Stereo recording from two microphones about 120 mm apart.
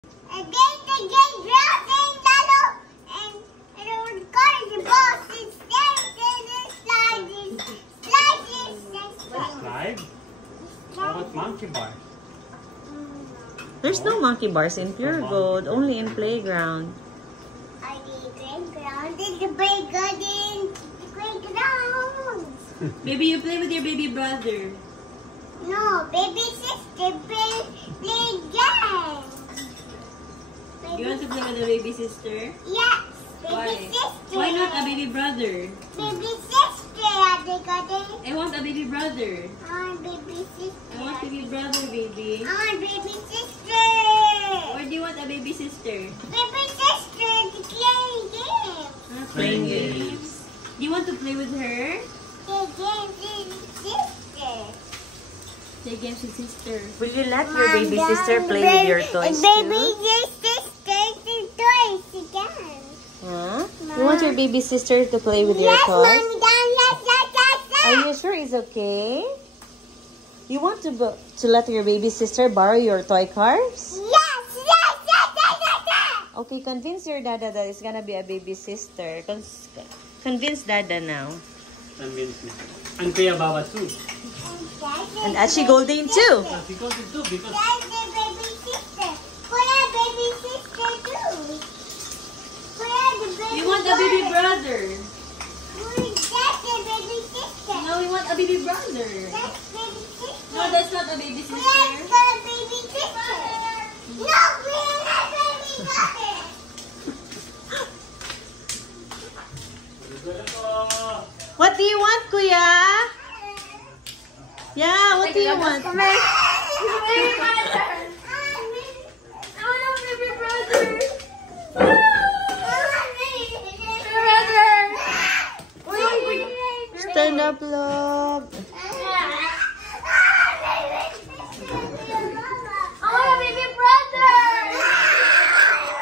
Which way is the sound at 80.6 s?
10° left (ahead or behind).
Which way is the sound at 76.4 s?
25° right (ahead or behind).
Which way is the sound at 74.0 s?
5° right (ahead or behind).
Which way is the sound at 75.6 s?
15° right (ahead or behind).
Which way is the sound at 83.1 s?
5° right (ahead or behind).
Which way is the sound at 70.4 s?
25° right (ahead or behind).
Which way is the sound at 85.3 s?
Centre (ahead or behind).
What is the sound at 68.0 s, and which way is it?
Speech, 25° right (ahead or behind).